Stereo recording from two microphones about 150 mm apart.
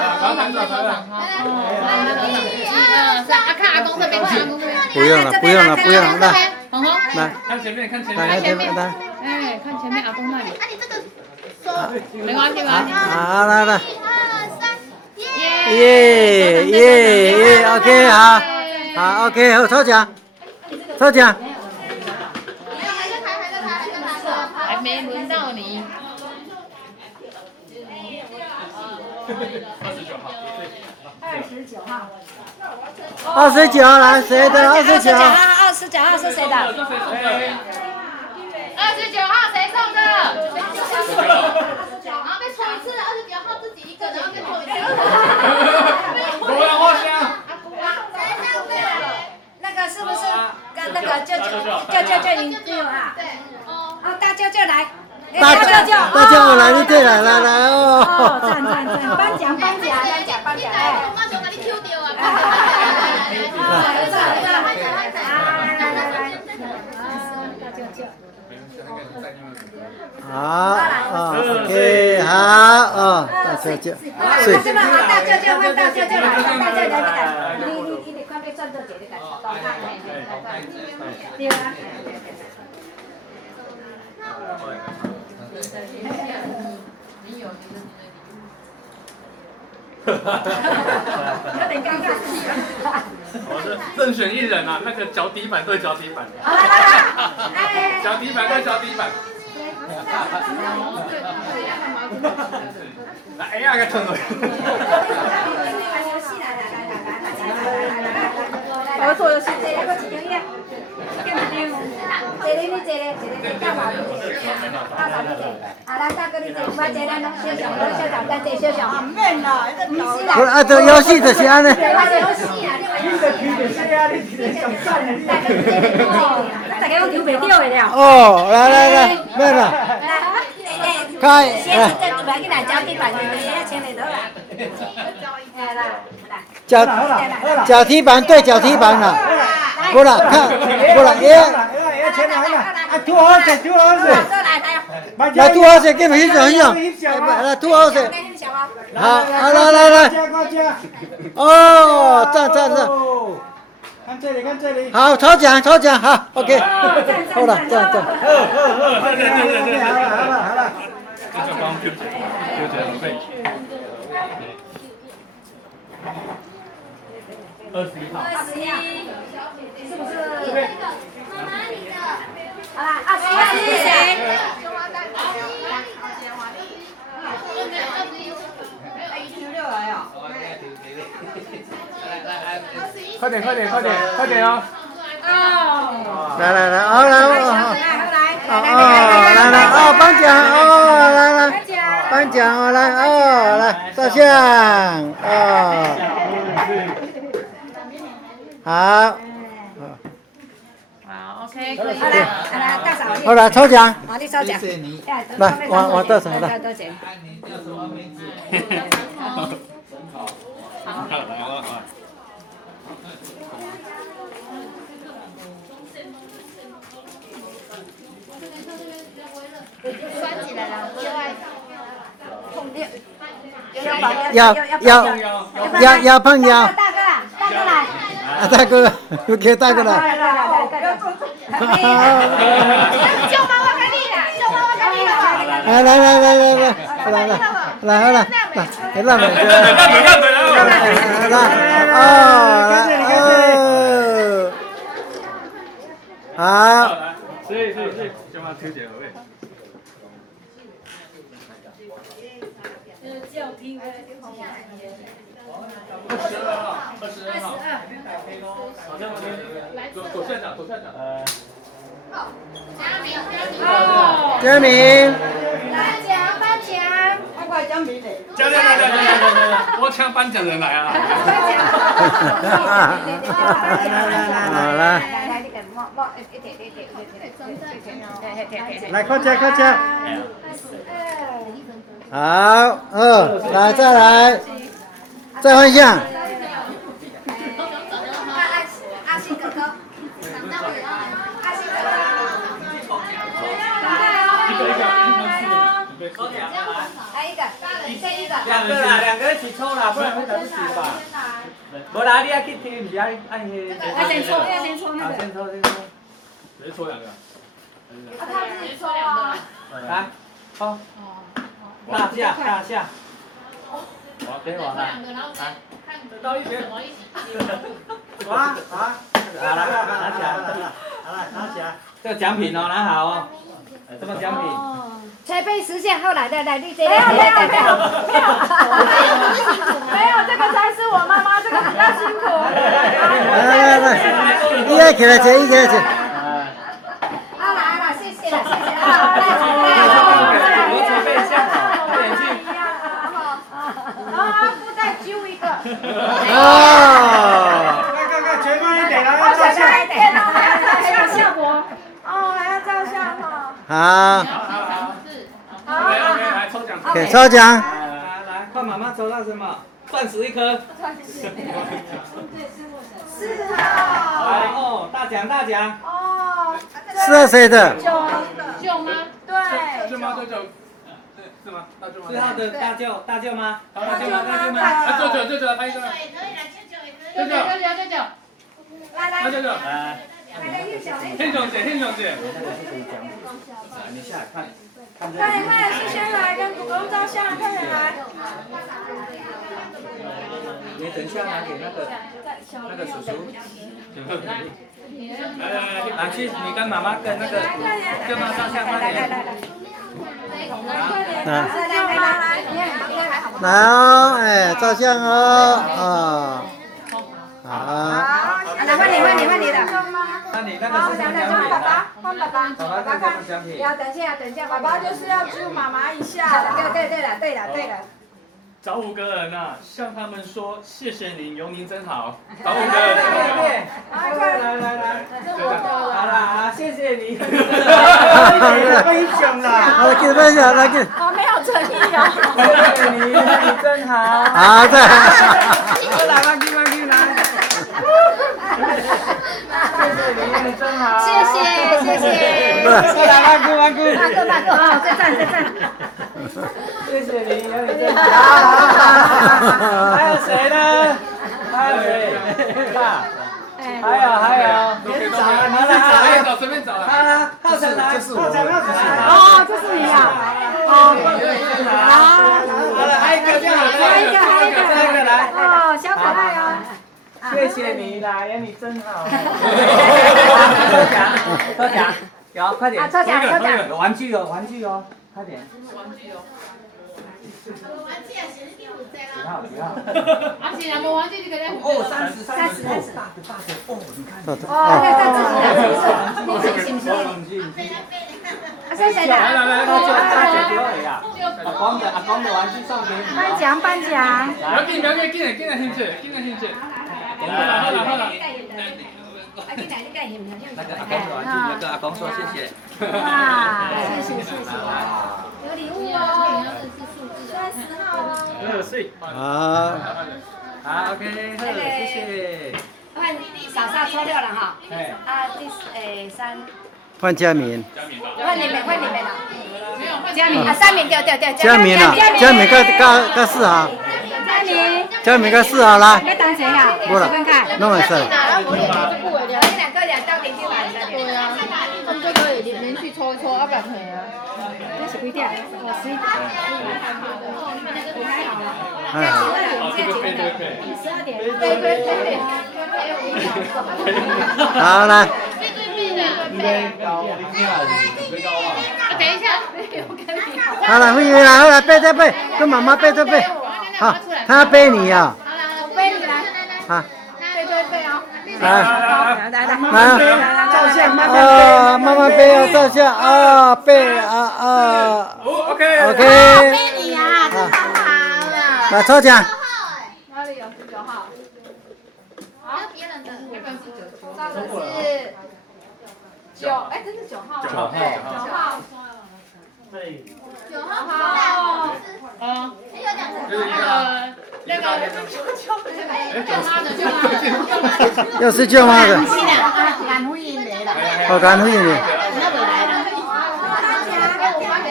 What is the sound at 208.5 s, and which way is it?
A man's voice, 30° left (ahead or behind).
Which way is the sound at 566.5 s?
30° left (ahead or behind).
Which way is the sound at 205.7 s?
5° right (ahead or behind).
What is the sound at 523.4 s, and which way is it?
Speech, 5° right (ahead or behind).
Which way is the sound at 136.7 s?
5° right (ahead or behind).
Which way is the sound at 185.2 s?
85° left.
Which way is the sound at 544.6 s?
5° right (ahead or behind).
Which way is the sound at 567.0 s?
5° left (ahead or behind).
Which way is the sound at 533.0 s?
70° left (ahead or behind).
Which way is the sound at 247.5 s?
70° right (ahead or behind).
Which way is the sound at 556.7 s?
15° left (ahead or behind).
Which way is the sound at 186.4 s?
10° left (ahead or behind).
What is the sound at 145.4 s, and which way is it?
Speech, centre (ahead or behind).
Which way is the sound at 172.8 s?
5° left (ahead or behind).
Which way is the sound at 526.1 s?
65° right (ahead or behind).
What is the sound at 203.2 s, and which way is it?
Speech, 10° left (ahead or behind).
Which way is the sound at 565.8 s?
10° left (ahead or behind).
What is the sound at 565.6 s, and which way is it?
Speech, 10° right (ahead or behind).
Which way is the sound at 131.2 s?
5° right (ahead or behind).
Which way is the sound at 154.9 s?
5° left (ahead or behind).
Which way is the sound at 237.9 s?
30° right (ahead or behind).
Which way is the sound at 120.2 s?
5° left (ahead or behind).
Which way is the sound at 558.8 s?
15° right (ahead or behind).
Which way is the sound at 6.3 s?
75° right (ahead or behind).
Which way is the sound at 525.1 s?
5° right (ahead or behind).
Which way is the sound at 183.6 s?
20° left (ahead or behind).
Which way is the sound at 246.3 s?
15° left (ahead or behind).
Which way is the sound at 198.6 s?
Centre (ahead or behind).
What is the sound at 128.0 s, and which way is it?
Speech, 5° right (ahead or behind).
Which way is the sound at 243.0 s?
20° left (ahead or behind).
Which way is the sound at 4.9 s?
5° left (ahead or behind).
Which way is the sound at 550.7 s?
5° left (ahead or behind).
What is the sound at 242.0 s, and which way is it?
Speech, 15° left (ahead or behind).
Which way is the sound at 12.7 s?
10° left (ahead or behind).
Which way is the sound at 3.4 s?
85° right.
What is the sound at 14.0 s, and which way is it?
Children playing, 30° left (ahead or behind).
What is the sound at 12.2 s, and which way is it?
A woman's voice, 40° right (ahead or behind).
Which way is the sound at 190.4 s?
5° left (ahead or behind).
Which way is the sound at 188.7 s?
10° left (ahead or behind).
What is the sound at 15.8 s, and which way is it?
Speech, 5° left (ahead or behind).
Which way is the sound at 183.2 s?
30° left (ahead or behind).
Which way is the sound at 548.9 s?
70° right (ahead or behind).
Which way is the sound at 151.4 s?
Centre (ahead or behind).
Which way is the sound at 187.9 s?
90° left.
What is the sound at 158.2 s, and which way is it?
Speech, 20° left (ahead or behind).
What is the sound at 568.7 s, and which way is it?
A man's voice, 15° left (ahead or behind).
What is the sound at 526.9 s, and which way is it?
Speech, 5° right (ahead or behind).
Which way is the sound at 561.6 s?
10° left (ahead or behind).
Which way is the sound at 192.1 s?
5° left (ahead or behind).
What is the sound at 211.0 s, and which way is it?
A man's voice, 35° left (ahead or behind).